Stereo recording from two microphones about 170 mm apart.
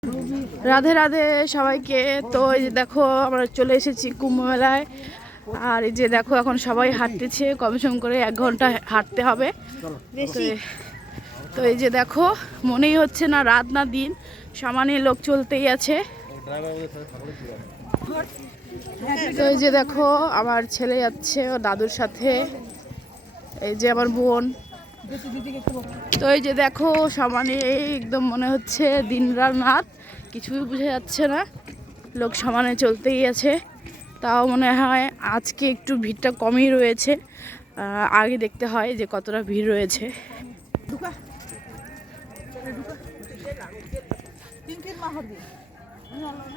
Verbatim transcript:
রাধে রাধে সবাইকে। তো এই যে দেখো আমরা চলে এসেছি কুম্ভ মেলায়। আর এই যে দেখো এখন সবাই হাঁটতেছে, কম সম করে এক ঘন্টা হাঁটতে হবে। তো এই যে দেখো মনেই হচ্ছে না রাত না দিন, সমানে লোক চলতেই আছে। তো এই যে দেখো আমার ছেলে যাচ্ছে ও দাদুর সাথে, এই যে আমার বোন। তো এই যে দেখো সমানে একদম মনে হচ্ছে দিন রাত কিছুই বোঝা যাচ্ছে না, লোক সমানে চলতেই আছে। তাও মনে হয় আজকে একটু ভিড়টা কমই রয়েছে, আগে দেখতে হয় যে কতটা ভিড় রয়েছে।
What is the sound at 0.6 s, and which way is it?
Speech, 10° left (ahead or behind).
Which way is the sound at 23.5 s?
20° left (ahead or behind).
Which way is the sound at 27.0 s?
20° left (ahead or behind).